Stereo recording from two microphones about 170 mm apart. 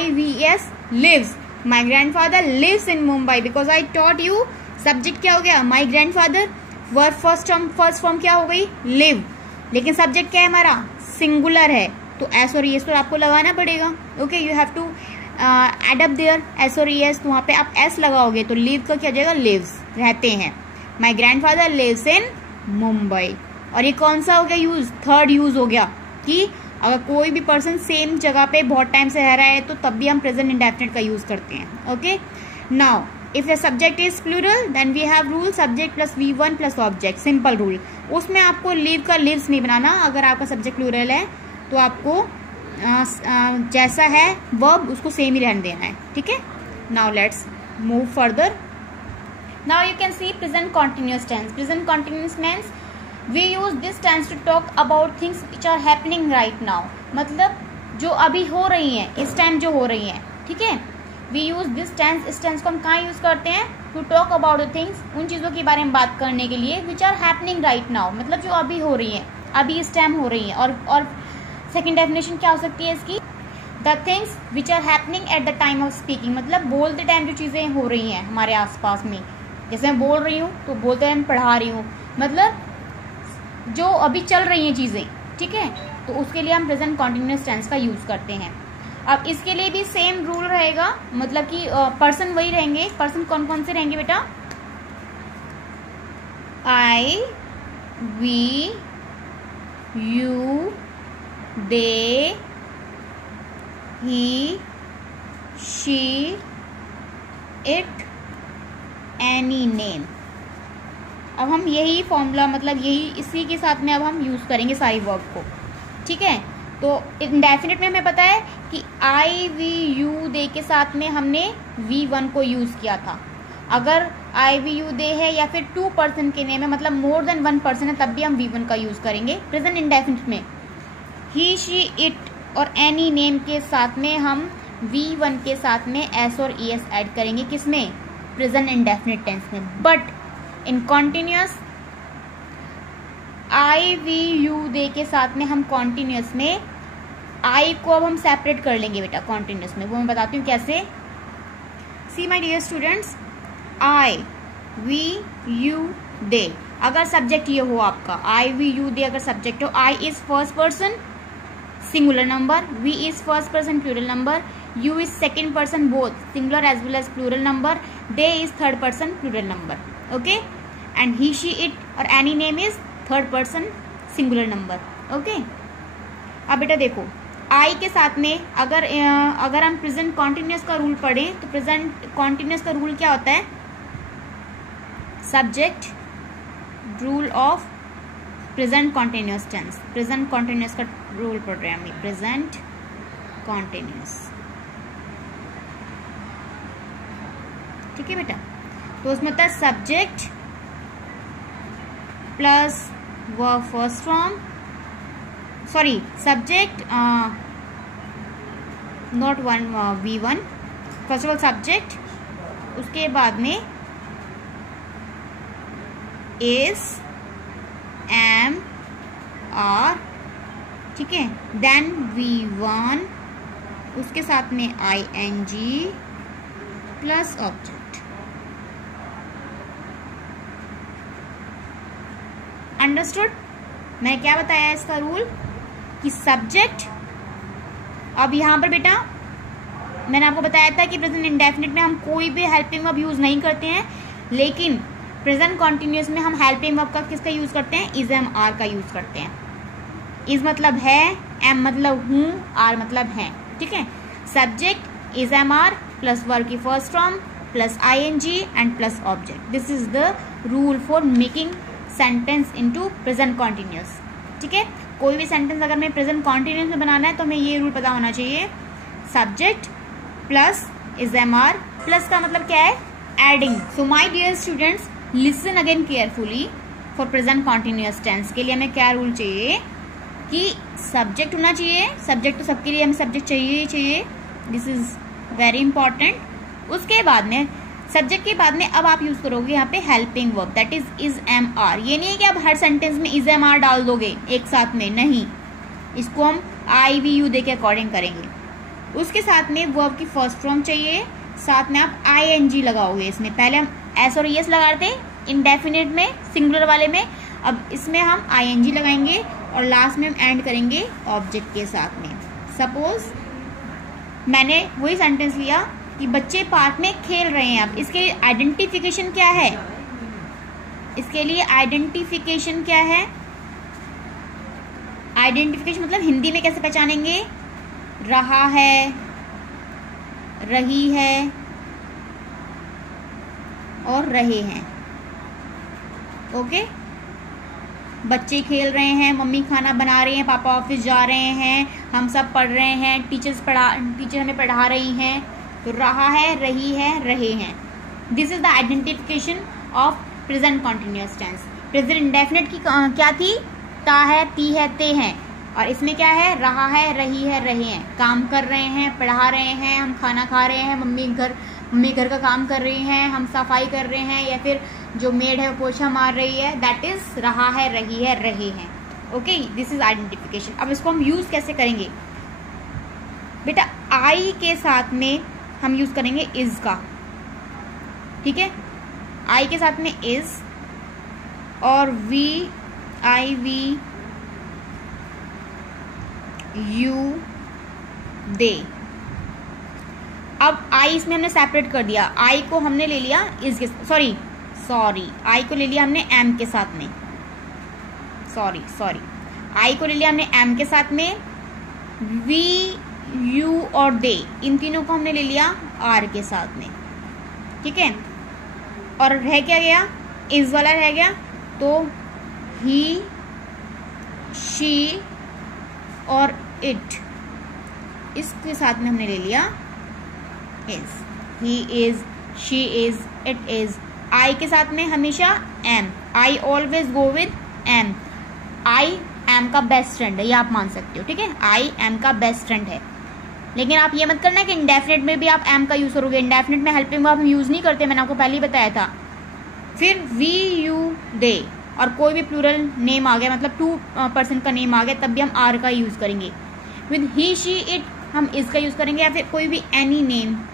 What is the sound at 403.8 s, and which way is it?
A woman's voice, 35° left (ahead or behind).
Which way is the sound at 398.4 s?
40° left (ahead or behind).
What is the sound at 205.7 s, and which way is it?
A woman's voice, 40° left (ahead or behind).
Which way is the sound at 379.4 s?
35° left (ahead or behind).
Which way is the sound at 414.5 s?
45° left (ahead or behind).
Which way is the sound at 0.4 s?
40° left (ahead or behind).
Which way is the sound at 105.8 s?
40° left (ahead or behind).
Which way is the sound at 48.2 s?
45° left (ahead or behind).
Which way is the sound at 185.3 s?
40° left (ahead or behind).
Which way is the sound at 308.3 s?
40° left (ahead or behind).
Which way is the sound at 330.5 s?
40° left (ahead or behind).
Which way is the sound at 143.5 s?
30° left (ahead or behind).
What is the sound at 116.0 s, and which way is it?
A woman's voice, 35° left (ahead or behind).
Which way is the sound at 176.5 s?
40° left (ahead or behind).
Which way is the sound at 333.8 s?
45° left (ahead or behind).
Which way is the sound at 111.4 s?
35° left (ahead or behind).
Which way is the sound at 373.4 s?
40° left (ahead or behind).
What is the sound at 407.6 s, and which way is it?
A woman's voice, 35° left (ahead or behind).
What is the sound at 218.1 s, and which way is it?
A woman's voice, 45° left (ahead or behind).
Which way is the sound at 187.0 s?
40° left (ahead or behind).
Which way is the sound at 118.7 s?
35° left (ahead or behind).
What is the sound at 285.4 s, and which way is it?
A woman's voice, 45° left (ahead or behind).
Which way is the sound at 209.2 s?
40° left (ahead or behind).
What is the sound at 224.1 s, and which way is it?
A woman's voice, 50° left (ahead or behind).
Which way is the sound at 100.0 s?
35° left (ahead or behind).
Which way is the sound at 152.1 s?
40° left (ahead or behind).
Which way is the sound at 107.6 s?
40° left (ahead or behind).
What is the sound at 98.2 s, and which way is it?
A woman's voice, 35° left (ahead or behind).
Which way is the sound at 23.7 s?
40° left (ahead or behind).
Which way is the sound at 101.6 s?
35° left (ahead or behind).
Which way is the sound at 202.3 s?
40° left (ahead or behind).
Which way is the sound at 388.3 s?
40° left (ahead or behind).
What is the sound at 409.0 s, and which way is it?
A woman's voice, 45° left (ahead or behind).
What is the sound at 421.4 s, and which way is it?
A woman's voice, 40° left (ahead or behind).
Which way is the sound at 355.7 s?
30° left (ahead or behind).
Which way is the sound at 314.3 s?
40° left (ahead or behind).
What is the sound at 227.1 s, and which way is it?
A woman's voice, 50° left (ahead or behind).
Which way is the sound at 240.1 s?
40° left (ahead or behind).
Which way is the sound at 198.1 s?
50° left (ahead or behind).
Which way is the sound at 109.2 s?
40° left (ahead or behind).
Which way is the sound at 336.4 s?
45° left (ahead or behind).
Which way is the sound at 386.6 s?
40° left (ahead or behind).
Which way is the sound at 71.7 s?
30° left (ahead or behind).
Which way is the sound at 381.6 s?
45° left (ahead or behind).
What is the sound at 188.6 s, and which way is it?
A woman's voice, 40° left (ahead or behind).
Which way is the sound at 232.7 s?
40° left (ahead or behind).